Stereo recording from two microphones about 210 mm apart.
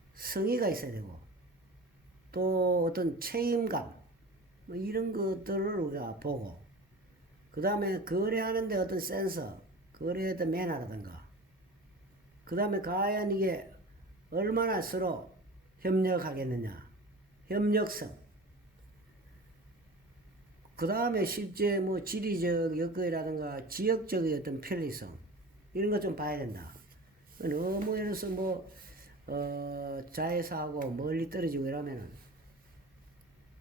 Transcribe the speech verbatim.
성의가 있어야 되고 또 어떤 책임감 뭐 이런 것들을 우리가 보고 그 다음에 거래하는데 어떤 센서, 거래의 어떤 매너라든가 그 다음에 과연 이게 얼마나 서로 협력하겠느냐, 협력성 그 다음에 실제 뭐 지리적 여건이라든가 지역적인 어떤 편리성 이런 것 좀 봐야 된다. 너무 예를 들어서 뭐 어, 자회사하고 멀리 떨어지고 이러면은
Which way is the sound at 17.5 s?
45° right (ahead or behind).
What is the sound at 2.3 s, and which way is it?
Speech, 45° right (ahead or behind).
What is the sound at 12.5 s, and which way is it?
Speech, 45° right (ahead or behind).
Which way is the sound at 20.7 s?
45° right (ahead or behind).